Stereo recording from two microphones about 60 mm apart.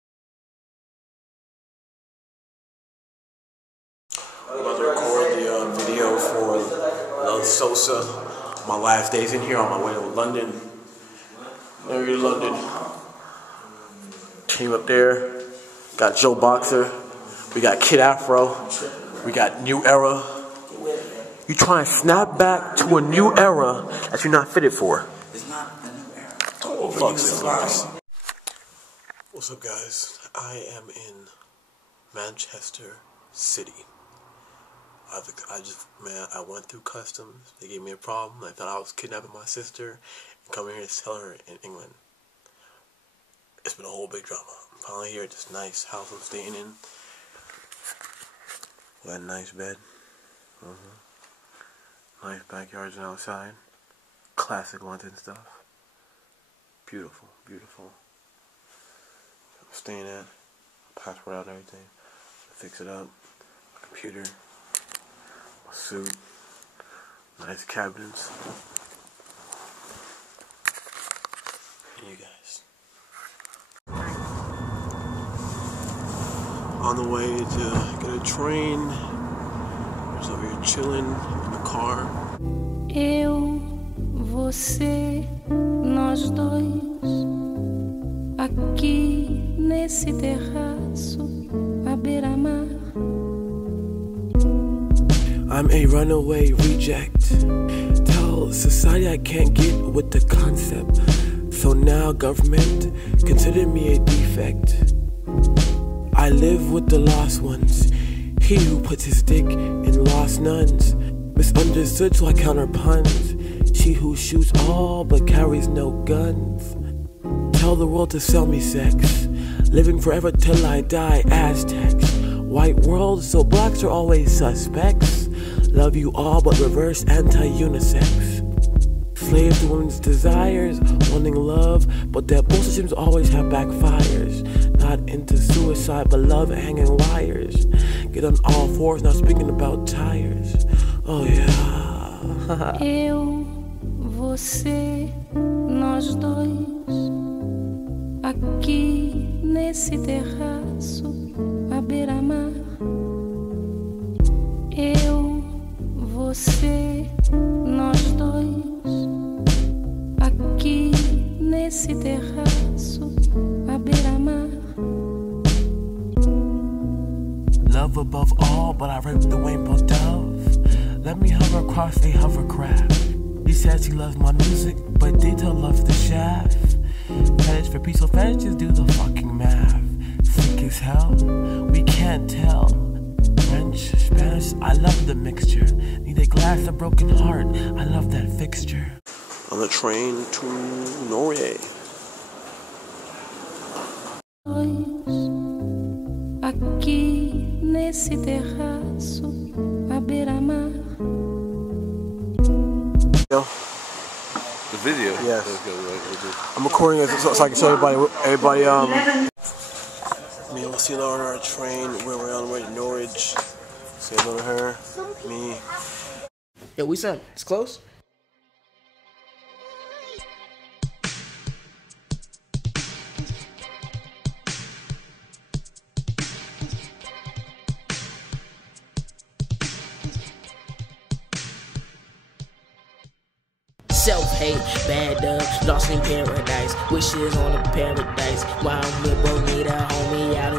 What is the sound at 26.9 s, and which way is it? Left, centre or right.
Speech, left.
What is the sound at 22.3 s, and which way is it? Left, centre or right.
Speech, left.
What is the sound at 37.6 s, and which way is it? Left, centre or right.
Speech, centre.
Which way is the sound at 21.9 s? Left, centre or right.
Left.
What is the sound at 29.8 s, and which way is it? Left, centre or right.
Speech, centre.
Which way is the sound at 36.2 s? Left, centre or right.
Left.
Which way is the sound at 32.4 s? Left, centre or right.
Centre.